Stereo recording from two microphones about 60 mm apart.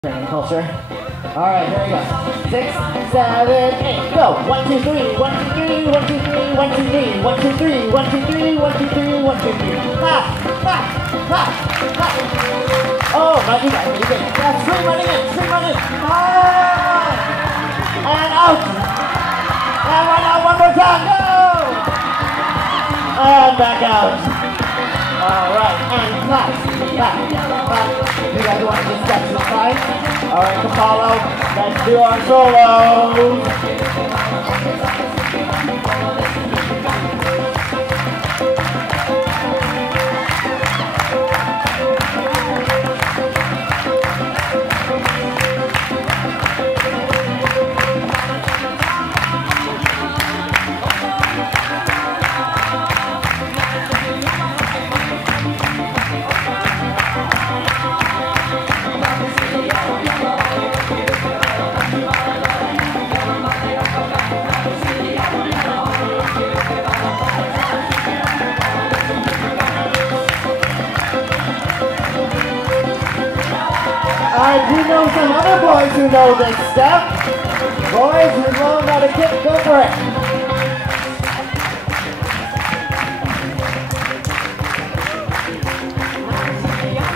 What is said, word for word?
Training culture. Alright, here we go. Six, seven, eight, go! One, two, three, one, two, three, one, two, three, one, two, three, one, two, three, one, two, three, one, two, three, one, two, three. Ha! Ha! Ha! Ha! Oh, not you guys, you guys. Yeah, swing running in, swing running in. Ah! And out! And run out one more time, go! And back out. Alright, and clap, clap, clap. You guys want to just step to the side? Alright, Kapalo, let's do our solos. I do know some other boys who know this stuff. Boys who know how to kick, go for it.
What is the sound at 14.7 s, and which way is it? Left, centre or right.
Speech, right.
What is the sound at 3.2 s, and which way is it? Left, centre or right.
Speech, right.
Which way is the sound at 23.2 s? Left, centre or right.
Right.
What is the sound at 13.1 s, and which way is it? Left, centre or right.
Speech, right.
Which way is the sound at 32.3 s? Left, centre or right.
Right.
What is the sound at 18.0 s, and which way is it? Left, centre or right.
Speech, right.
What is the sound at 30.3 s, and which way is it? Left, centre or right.
Music, right.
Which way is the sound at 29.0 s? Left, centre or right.
Right.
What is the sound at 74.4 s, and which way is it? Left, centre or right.
A man's voice, right.